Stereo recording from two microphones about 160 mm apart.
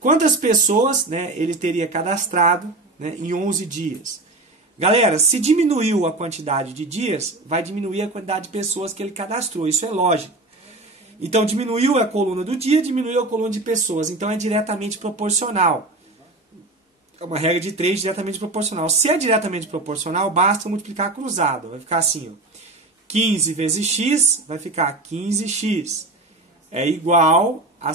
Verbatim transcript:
Quantas pessoas, né, ele teria cadastrado, né, em onze dias? Galera, se diminuiu a quantidade de dias, vai diminuir a quantidade de pessoas que ele cadastrou. Isso é lógico. Então, diminuiu a coluna do dia, diminuiu a coluna de pessoas. Então, é diretamente proporcional. É uma regra de três diretamente proporcional. Se é diretamente proporcional, basta multiplicar cruzado. Vai ficar assim, ó. quinze vezes x vai ficar quinze x. É igual a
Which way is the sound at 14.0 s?
45° right (ahead or behind).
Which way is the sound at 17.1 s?
40° right (ahead or behind).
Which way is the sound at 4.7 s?
40° right (ahead or behind).